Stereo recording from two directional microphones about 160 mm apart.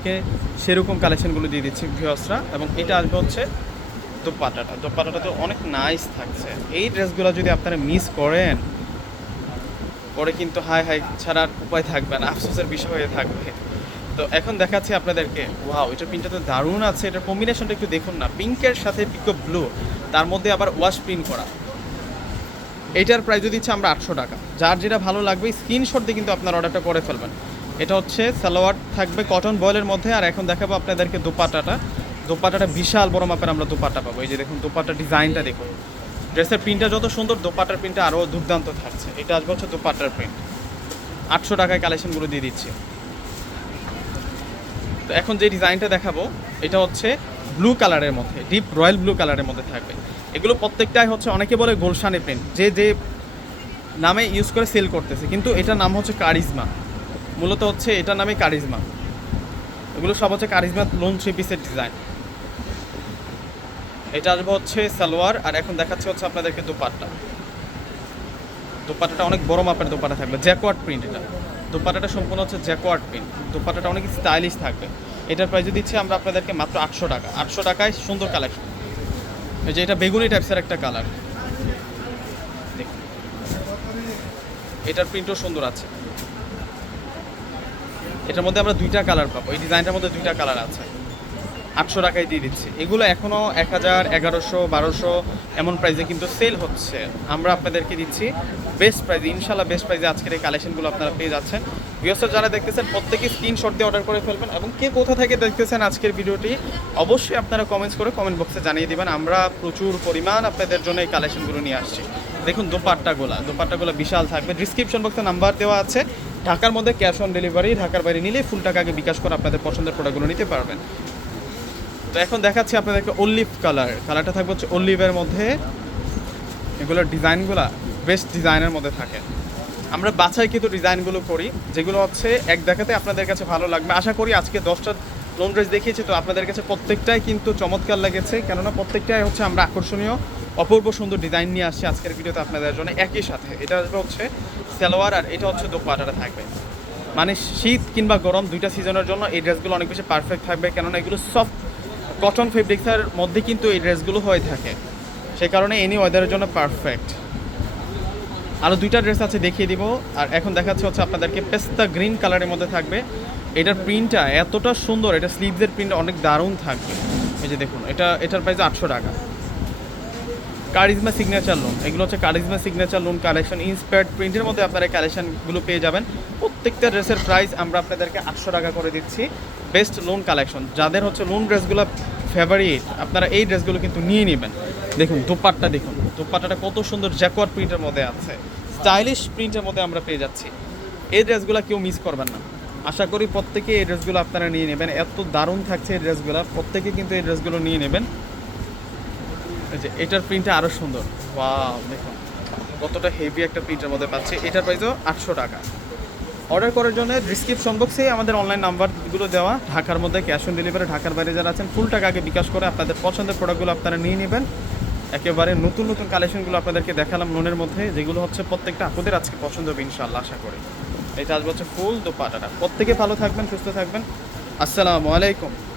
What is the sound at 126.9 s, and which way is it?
Speech, 5° right (ahead or behind).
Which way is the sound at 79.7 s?
Centre (ahead or behind).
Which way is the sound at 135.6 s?
Centre (ahead or behind).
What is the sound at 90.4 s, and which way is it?
Speech, 5° right (ahead or behind).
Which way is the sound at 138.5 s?
10° right (ahead or behind).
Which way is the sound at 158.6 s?
5° right (ahead or behind).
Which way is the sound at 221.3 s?
10° right (ahead or behind).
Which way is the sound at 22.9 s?
Centre (ahead or behind).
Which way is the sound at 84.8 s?
Centre (ahead or behind).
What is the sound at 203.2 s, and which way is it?
Speech, centre (ahead or behind).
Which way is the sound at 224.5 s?
10° right (ahead or behind).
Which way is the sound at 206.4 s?
20° right (ahead or behind).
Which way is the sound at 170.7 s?
5° right (ahead or behind).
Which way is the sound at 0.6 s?
15° right (ahead or behind).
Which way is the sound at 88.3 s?
Centre (ahead or behind).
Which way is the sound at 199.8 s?
5° right (ahead or behind).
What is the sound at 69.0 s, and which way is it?
Speech, centre (ahead or behind).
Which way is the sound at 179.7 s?
5° right (ahead or behind).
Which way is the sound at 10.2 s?
Centre (ahead or behind).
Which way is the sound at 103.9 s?
15° left (ahead or behind).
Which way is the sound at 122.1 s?
Centre (ahead or behind).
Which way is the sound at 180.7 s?
5° right (ahead or behind).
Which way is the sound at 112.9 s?
Centre (ahead or behind).